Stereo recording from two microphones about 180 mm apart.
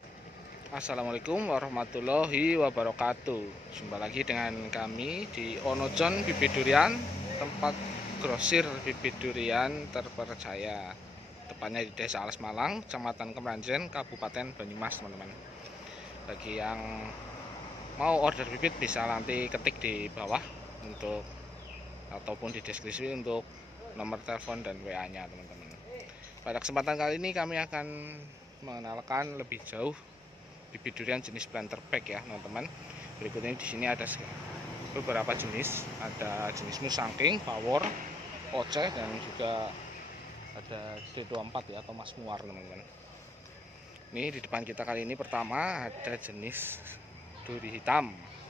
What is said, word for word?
Assalamualaikum warahmatullahi wabarakatuh. Jumpa lagi dengan kami di Onojon Bibit Durian, tempat grosir bibit durian terpercaya. Tepatnya di Desa Alas Malang, Kecamatan Kemranjen, Kabupaten Banyumas, teman-teman. Bagi yang mau order bibit bisa nanti ketik di bawah untuk ataupun di deskripsi untuk nomor telepon dan W A-nya, teman-teman. Pada kesempatan kali ini kami akan mengenalkan lebih jauh bibit durian jenis planter bag ya, teman-teman. Berikut ini di sini ada beberapa jenis, ada jenis Musangking, Pawor, Oceh, dan juga ada D dua puluh empat ya atau Mas Muar, teman-teman. Ini di depan kita kali ini pertama ada jenis duri hitam.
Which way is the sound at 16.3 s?
5° right (ahead or behind).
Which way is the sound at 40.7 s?
25° right (ahead or behind).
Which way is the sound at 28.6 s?
20° right (ahead or behind).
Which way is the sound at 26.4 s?
5° right (ahead or behind).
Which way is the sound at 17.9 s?
5° right (ahead or behind).